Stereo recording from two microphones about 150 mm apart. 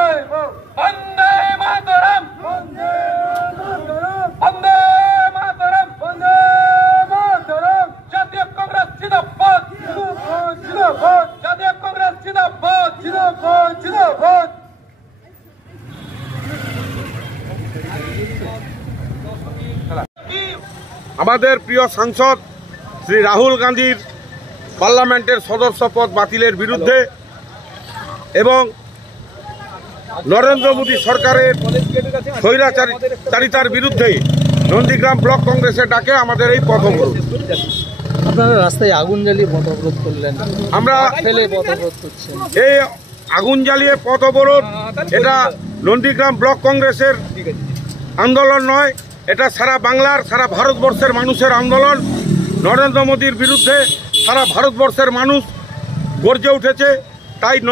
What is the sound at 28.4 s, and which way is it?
A man's voice, 25° right (ahead or behind).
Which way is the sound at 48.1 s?
20° right (ahead or behind).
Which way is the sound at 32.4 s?
15° right (ahead or behind).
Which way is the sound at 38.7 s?
40° right (ahead or behind).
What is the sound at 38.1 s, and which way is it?
Vehicle, 35° right (ahead or behind).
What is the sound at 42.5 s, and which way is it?
A man's voice, 20° right (ahead or behind).